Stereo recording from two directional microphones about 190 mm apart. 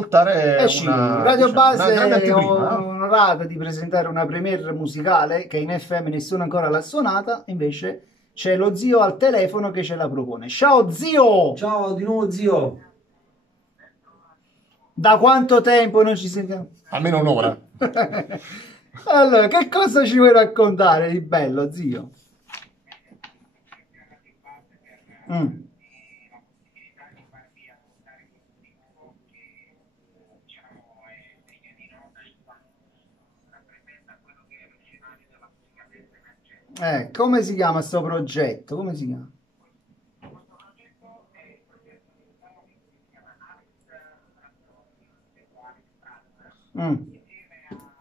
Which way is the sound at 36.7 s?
20° left (ahead or behind).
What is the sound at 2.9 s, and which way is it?
A man's voice, 25° left (ahead or behind).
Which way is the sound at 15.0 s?
25° left (ahead or behind).